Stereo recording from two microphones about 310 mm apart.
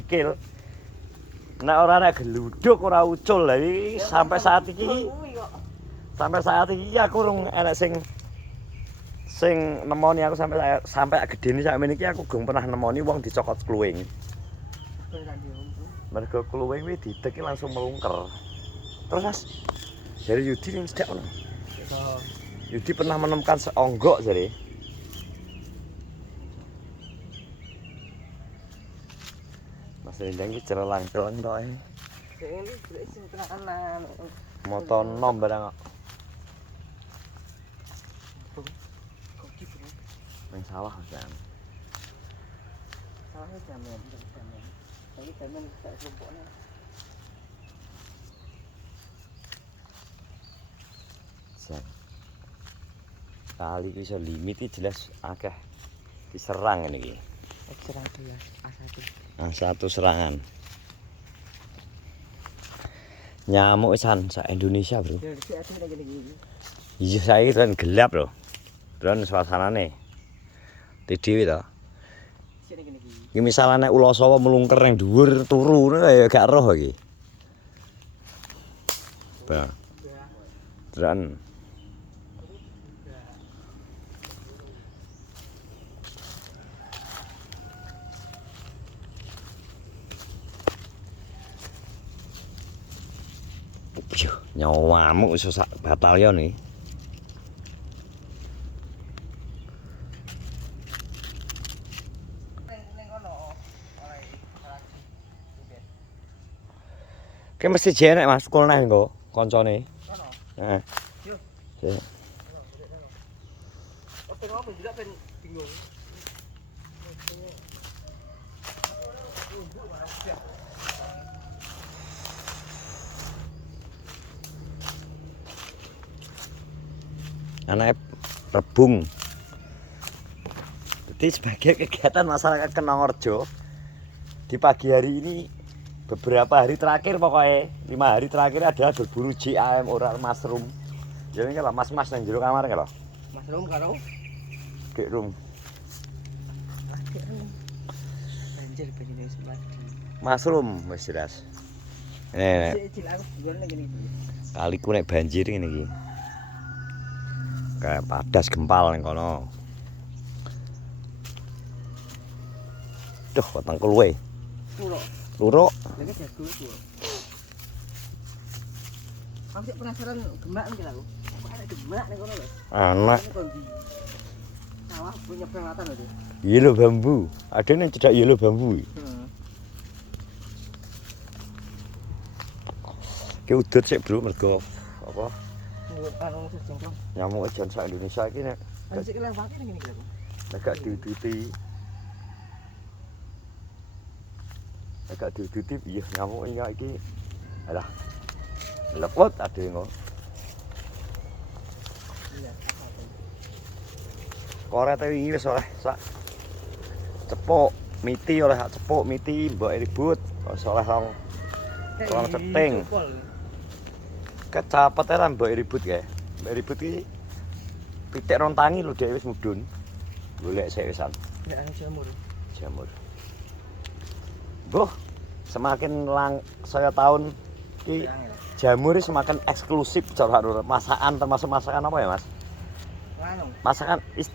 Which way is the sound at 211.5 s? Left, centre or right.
Centre.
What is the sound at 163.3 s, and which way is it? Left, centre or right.
Speech, centre.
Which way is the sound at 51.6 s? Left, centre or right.
Centre.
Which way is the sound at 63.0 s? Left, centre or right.
Centre.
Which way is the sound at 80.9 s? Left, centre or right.
Centre.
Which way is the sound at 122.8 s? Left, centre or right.
Centre.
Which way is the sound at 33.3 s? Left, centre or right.
Centre.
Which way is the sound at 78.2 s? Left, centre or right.
Centre.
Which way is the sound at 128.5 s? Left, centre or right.
Centre.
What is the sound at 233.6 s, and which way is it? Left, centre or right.
Speech, centre.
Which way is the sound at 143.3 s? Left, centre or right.
Right.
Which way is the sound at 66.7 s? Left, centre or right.
Centre.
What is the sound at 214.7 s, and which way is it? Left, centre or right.
Speech, centre.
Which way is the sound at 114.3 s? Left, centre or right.
Right.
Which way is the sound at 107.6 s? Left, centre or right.
Centre.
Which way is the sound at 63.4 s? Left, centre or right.
Centre.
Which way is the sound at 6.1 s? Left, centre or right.
Centre.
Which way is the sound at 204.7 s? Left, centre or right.
Centre.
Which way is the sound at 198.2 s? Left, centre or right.
Right.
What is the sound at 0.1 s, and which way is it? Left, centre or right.
Speech, centre.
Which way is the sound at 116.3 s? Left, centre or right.
Left.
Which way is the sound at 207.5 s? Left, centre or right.
Centre.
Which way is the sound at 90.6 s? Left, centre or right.
Centre.